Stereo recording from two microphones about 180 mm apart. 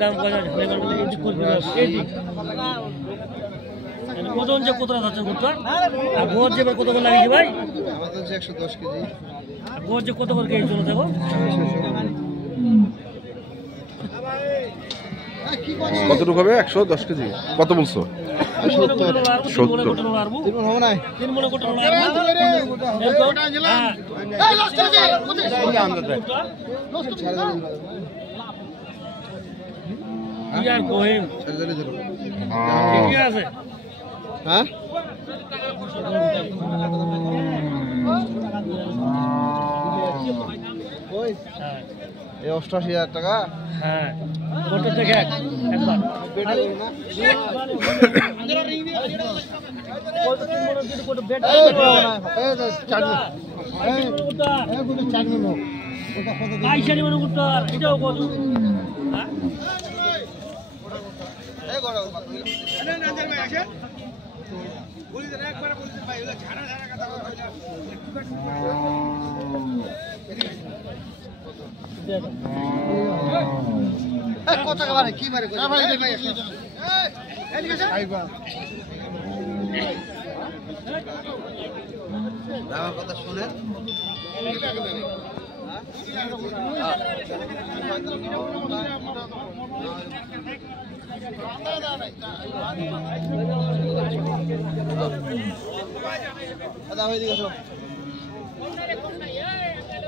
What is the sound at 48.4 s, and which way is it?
A man's voice, 85° right.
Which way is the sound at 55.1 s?
45° left (ahead or behind).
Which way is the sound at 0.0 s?
80° right.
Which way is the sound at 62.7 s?
60° right (ahead or behind).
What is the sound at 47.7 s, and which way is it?
Speech, 10° right (ahead or behind).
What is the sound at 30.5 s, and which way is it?
Speech, 90° right.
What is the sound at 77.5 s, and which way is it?
Speech, 65° right (ahead or behind).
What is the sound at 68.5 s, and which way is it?
Speech, 50° left (ahead or behind).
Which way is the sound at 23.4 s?
90° right.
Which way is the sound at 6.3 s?
65° right (ahead or behind).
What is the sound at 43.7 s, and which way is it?
Speech, 75° right (ahead or behind).